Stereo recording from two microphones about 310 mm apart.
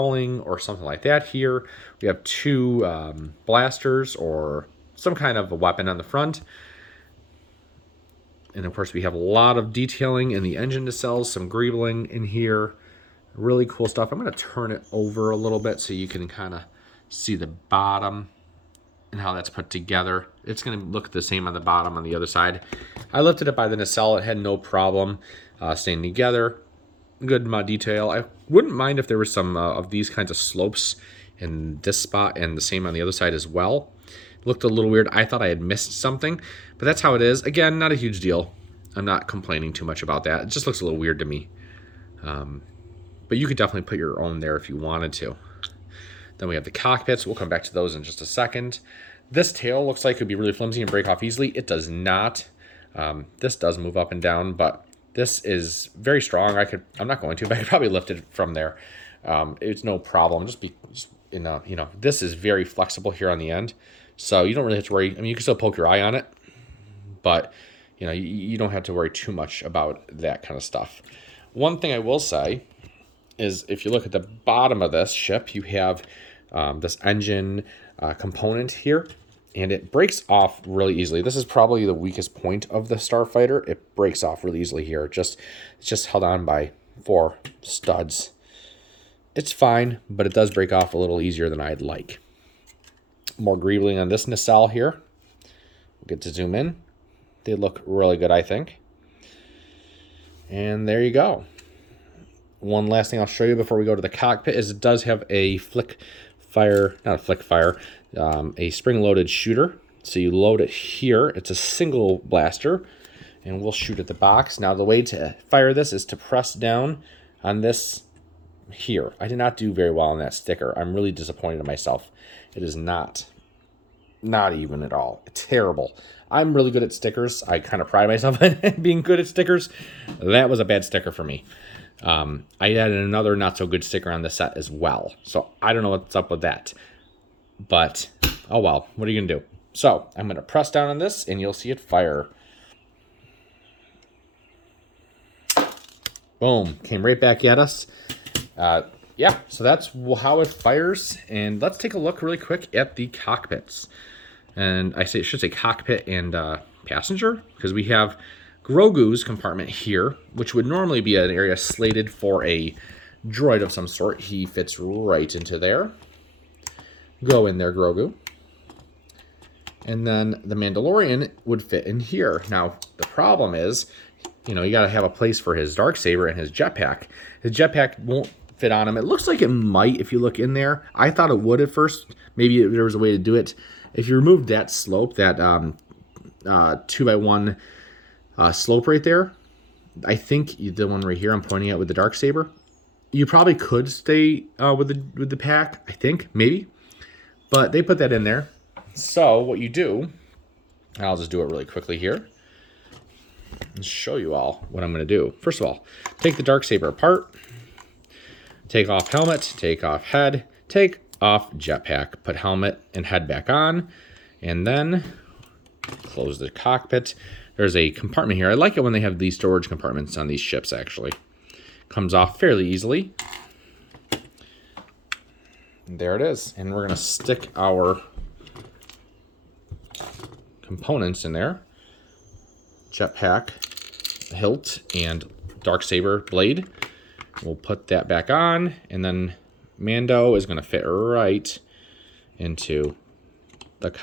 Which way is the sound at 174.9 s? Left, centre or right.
Centre.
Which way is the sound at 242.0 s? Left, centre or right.
Centre.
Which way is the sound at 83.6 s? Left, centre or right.
Centre.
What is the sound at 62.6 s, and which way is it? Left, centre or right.
Speech, right.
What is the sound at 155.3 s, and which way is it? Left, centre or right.
Speech, centre.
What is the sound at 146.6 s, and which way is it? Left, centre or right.
Speech, centre.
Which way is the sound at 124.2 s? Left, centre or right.
Centre.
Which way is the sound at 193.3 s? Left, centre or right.
Centre.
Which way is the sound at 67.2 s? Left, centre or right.
Centre.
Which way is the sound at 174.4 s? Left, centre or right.
Left.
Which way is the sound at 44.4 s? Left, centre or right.
Centre.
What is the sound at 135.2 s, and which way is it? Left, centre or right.
Speech, centre.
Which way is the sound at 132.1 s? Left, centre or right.
Centre.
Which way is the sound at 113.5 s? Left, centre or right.
Left.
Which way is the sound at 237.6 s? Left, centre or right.
Centre.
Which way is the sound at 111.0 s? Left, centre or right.
Centre.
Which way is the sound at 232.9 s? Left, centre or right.
Centre.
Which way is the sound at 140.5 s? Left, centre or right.
Centre.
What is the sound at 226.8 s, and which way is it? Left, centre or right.
Speech, centre.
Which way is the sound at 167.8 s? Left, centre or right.
Centre.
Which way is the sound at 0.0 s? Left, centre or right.
Centre.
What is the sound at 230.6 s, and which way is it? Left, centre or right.
Speech, centre.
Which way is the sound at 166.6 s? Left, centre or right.
Centre.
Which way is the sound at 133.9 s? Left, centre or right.
Centre.